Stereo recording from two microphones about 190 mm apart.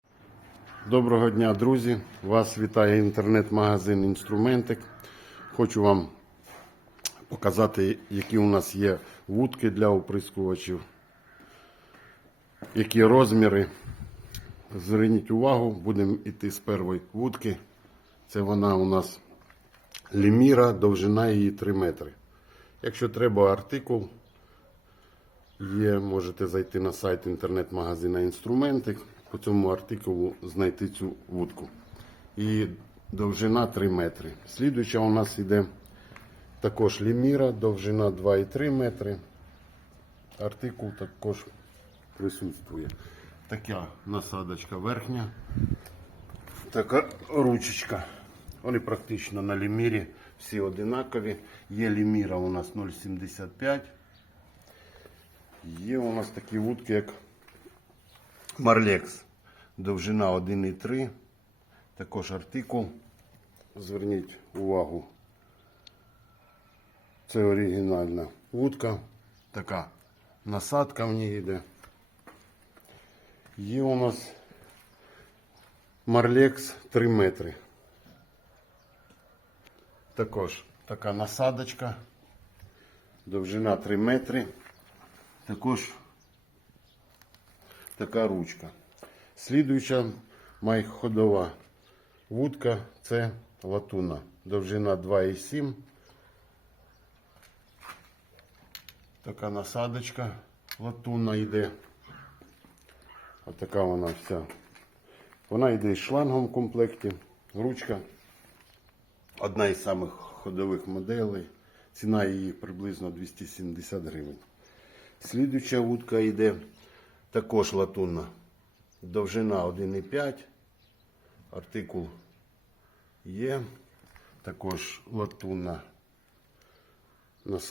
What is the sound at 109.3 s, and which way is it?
Speech, 5° left (ahead or behind).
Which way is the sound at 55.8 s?
Centre (ahead or behind).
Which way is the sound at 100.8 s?
10° right (ahead or behind).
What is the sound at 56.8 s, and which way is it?
Speech, 15° left (ahead or behind).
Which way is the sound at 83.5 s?
Centre (ahead or behind).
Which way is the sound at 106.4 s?
5° left (ahead or behind).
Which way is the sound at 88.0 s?
10° left (ahead or behind).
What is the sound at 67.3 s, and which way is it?
Speech, 15° left (ahead or behind).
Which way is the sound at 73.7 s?
5° left (ahead or behind).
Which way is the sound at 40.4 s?
5° left (ahead or behind).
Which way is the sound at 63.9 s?
20° left (ahead or behind).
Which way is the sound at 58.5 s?
10° left (ahead or behind).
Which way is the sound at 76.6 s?
15° left (ahead or behind).